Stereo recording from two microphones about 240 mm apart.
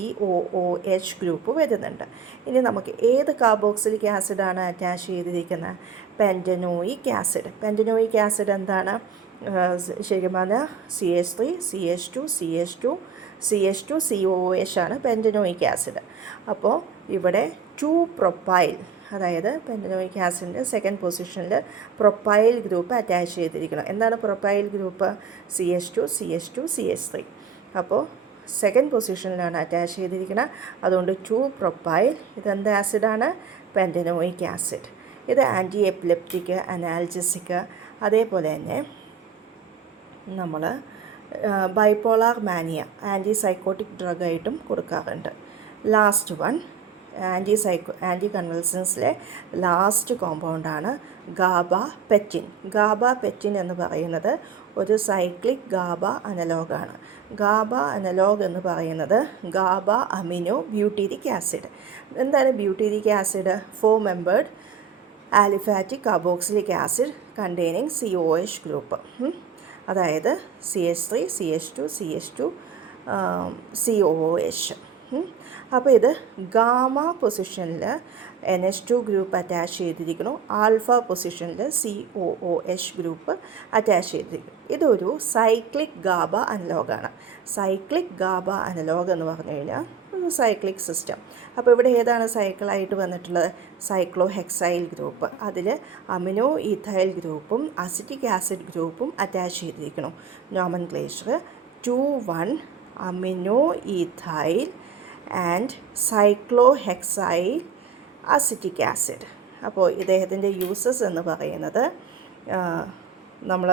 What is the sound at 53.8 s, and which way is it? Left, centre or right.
A woman's voice, right.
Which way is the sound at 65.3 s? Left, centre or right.
Right.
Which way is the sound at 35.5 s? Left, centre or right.
Right.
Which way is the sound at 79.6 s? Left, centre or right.
Right.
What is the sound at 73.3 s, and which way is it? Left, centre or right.
A woman's voice, right.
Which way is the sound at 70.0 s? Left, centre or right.
Right.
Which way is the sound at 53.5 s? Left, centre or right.
Centre.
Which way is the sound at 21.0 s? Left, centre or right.
Centre.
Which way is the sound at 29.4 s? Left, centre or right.
Centre.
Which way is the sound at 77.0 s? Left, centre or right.
Right.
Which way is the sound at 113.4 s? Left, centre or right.
Right.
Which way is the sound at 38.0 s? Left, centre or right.
Right.